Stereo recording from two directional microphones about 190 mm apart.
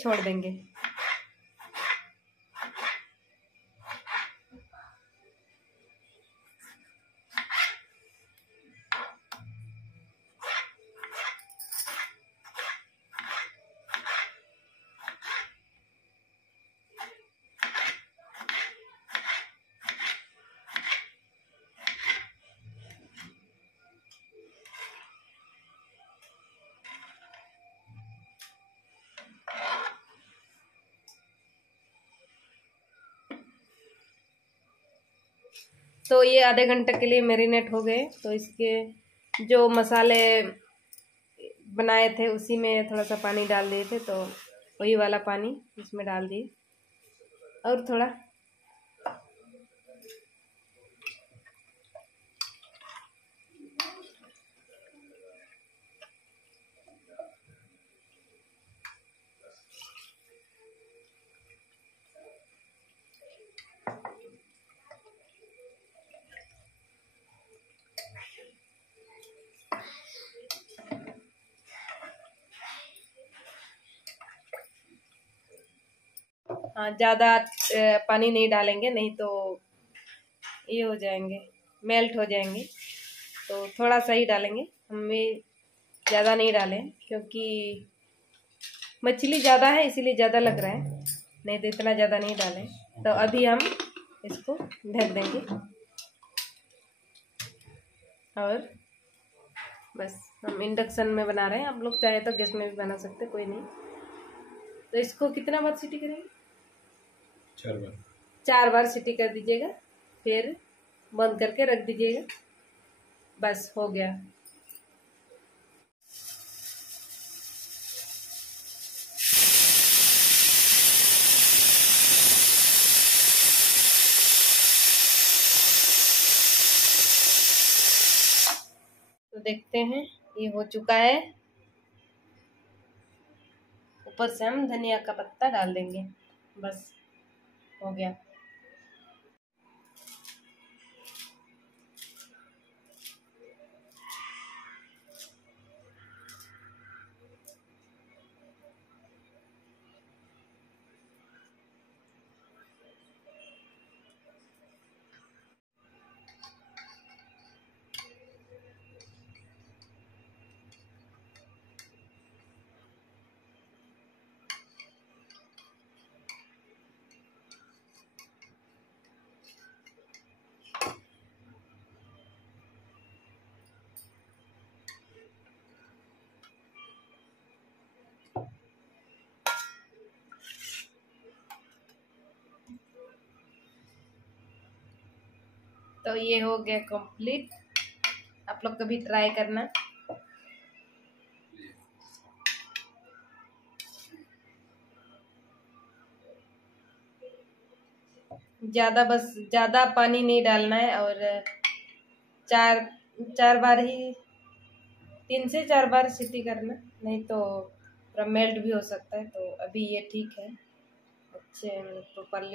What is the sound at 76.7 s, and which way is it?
Speech, centre (ahead or behind).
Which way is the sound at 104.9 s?
15° left (ahead or behind).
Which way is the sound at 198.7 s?
5° right (ahead or behind).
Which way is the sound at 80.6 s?
Centre (ahead or behind).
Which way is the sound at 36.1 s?
5° left (ahead or behind).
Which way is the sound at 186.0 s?
5° right (ahead or behind).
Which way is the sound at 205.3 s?
5° right (ahead or behind).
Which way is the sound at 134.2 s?
Centre (ahead or behind).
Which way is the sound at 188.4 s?
5° right (ahead or behind).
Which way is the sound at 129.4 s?
Centre (ahead or behind).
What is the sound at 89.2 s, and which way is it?
Speech, 10° left (ahead or behind).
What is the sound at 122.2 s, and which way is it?
Steam, centre (ahead or behind).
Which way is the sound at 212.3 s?
10° right (ahead or behind).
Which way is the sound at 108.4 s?
15° left (ahead or behind).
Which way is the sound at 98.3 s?
15° left (ahead or behind).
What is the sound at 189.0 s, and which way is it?
A woman's voice, 10° right (ahead or behind).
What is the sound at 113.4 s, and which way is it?
A woman's voice, 15° left (ahead or behind).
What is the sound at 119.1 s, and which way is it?
Hiss, centre (ahead or behind).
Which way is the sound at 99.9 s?
15° left (ahead or behind).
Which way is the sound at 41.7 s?
10° left (ahead or behind).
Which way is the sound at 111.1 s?
15° left (ahead or behind).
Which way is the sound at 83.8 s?
10° left (ahead or behind).